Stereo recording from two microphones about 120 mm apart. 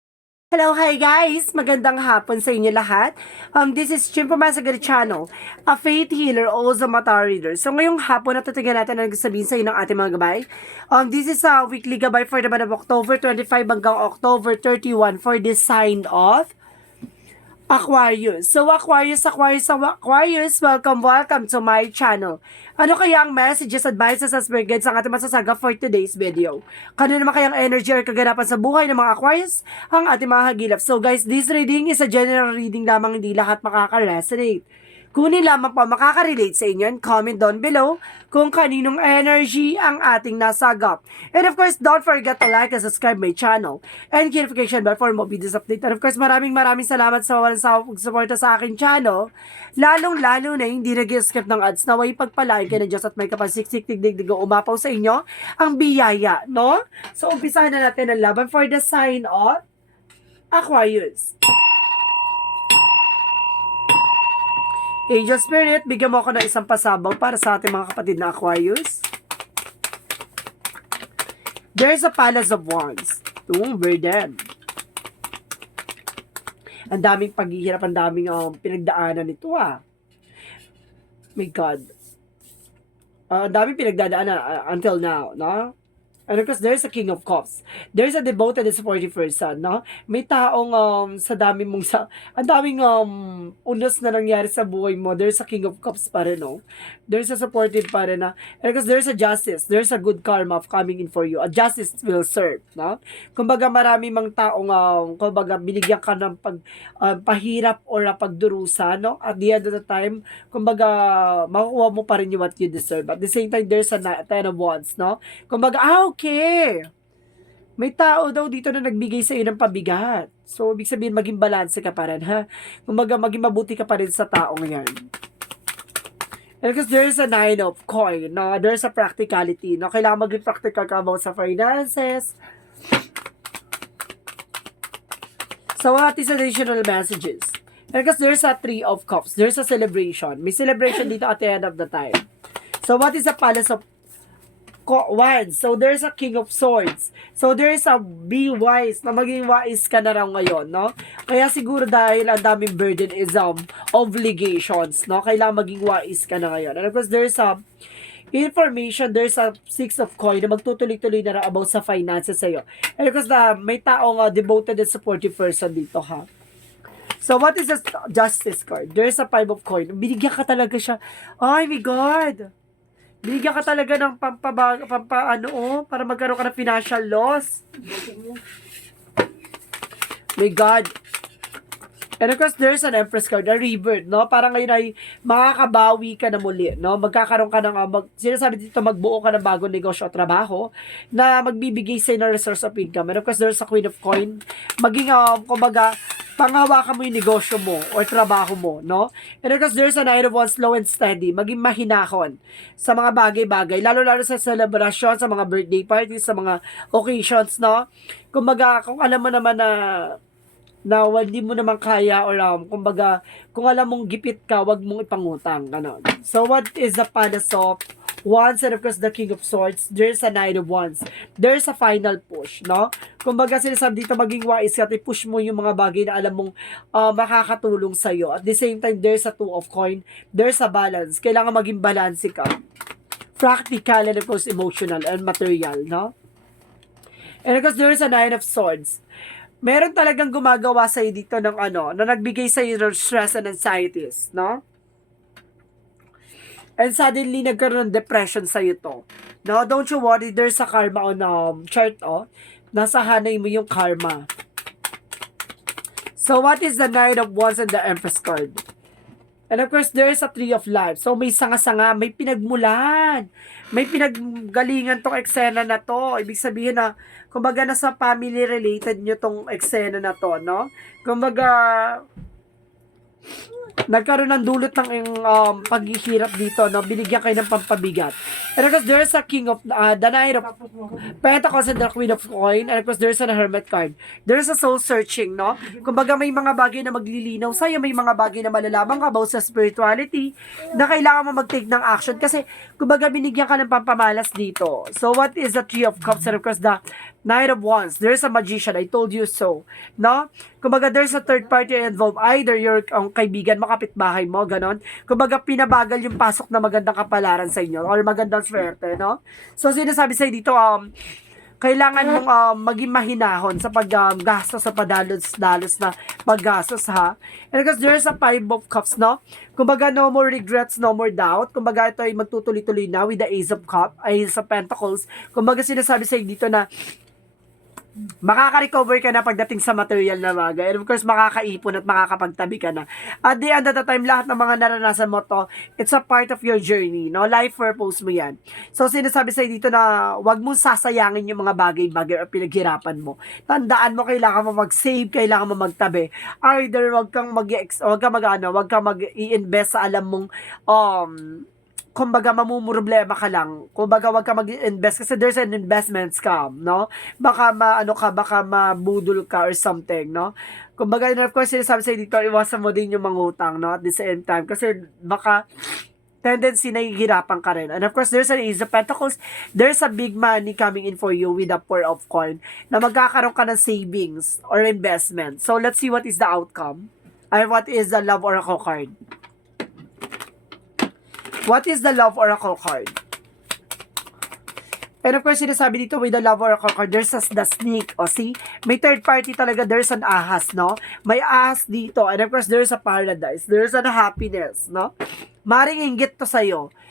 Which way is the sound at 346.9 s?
35° left (ahead or behind).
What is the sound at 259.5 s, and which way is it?
Speech, 55° left (ahead or behind).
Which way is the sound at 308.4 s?
20° left (ahead or behind).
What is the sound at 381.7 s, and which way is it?
Speech, 35° left (ahead or behind).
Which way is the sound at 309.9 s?
20° left (ahead or behind).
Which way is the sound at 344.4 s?
30° left (ahead or behind).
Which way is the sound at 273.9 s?
40° left (ahead or behind).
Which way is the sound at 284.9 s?
Centre (ahead or behind).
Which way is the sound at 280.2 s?
45° left (ahead or behind).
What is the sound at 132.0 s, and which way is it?
Dog, 35° left (ahead or behind).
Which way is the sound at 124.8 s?
5° left (ahead or behind).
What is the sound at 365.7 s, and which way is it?
A man's voice, 25° left (ahead or behind).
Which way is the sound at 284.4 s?
20° left (ahead or behind).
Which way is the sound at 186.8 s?
50° left (ahead or behind).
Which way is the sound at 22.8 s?
40° left (ahead or behind).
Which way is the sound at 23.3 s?
35° left (ahead or behind).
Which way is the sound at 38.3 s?
60° left (ahead or behind).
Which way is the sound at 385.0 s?
30° left (ahead or behind).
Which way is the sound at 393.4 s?
15° left (ahead or behind).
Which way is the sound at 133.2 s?
5° left (ahead or behind).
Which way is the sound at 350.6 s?
20° left (ahead or behind).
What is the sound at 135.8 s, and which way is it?
A woman's voice, 40° left (ahead or behind).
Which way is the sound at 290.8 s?
25° left (ahead or behind).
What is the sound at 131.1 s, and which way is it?
A woman's voice, 55° left (ahead or behind).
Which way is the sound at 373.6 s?
30° left (ahead or behind).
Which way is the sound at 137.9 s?
45° left (ahead or behind).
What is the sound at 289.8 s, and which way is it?
Speech, 10° left (ahead or behind).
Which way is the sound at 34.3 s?
55° left (ahead or behind).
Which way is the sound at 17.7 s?
55° left (ahead or behind).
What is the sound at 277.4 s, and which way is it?
Speech, 55° left (ahead or behind).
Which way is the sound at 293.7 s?
20° left (ahead or behind).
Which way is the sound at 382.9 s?
Centre (ahead or behind).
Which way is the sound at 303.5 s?
20° left (ahead or behind).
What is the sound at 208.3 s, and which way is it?
Speech, 50° left (ahead or behind).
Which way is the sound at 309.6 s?
40° left (ahead or behind).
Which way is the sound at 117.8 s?
35° left (ahead or behind).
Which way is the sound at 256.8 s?
40° left (ahead or behind).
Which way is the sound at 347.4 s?
20° left (ahead or behind).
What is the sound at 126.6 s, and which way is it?
Speech, 50° left (ahead or behind).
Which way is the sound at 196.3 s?
45° left (ahead or behind).